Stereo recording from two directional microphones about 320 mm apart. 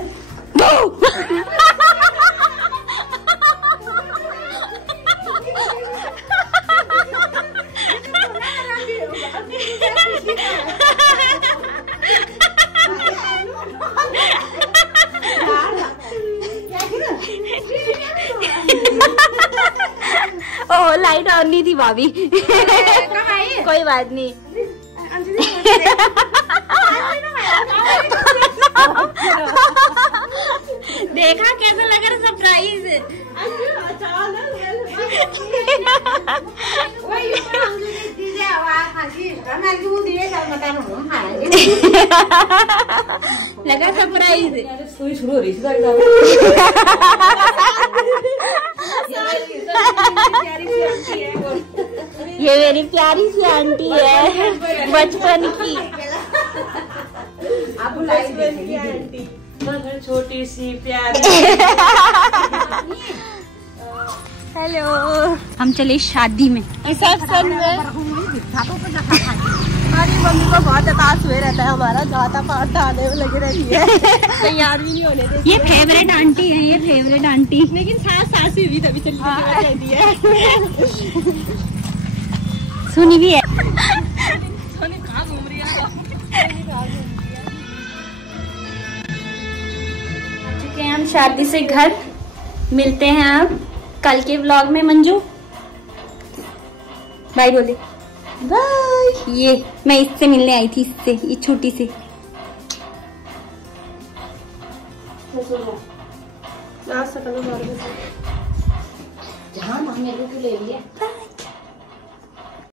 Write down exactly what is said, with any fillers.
O light on नहीं थी भाभी। कोई बात नहीं। देखा कैसा लग रहा सरप्राइज। लगा सरप्राइज। शुरू हो रही ये मेरी प्यारी सी आंटी है बचपन की। छोटी सी प्यारी। हेलो, हम चले शादी में, रिसेप्शन में। हमारी मम्मी को बहुत हताश हुए रहता है हमारा, जाता पाता आने में लगे रहती है, तैयार भी नहीं होने देती। ये फेवरेट आंटी है, ये फेवरेट आंटी, लेकिन सास सास भी तभी चलती है। सुनी भी है। सोनी कहाँ घूम रही है? आ चुके हैं हम शादी से घर। मिलते हैं अब कल के व्लॉग में। मंजू बाय बोले। बाय। ये मैं इससे मिलने आई थी, इससे, ये छोटी से। जहाँ ले लिया।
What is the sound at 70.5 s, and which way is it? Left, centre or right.
Speech, centre.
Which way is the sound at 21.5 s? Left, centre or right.
Left.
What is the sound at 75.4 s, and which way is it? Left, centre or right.
A woman's voice, left.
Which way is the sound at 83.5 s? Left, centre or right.
Centre.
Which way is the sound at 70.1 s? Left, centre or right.
Centre.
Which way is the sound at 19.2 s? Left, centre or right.
Centre.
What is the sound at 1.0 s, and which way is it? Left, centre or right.
Snicker, centre.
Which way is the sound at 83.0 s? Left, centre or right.
Centre.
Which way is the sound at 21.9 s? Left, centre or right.
Left.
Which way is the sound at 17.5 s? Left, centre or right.
Centre.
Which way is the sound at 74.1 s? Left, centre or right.
Centre.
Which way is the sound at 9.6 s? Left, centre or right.
Right.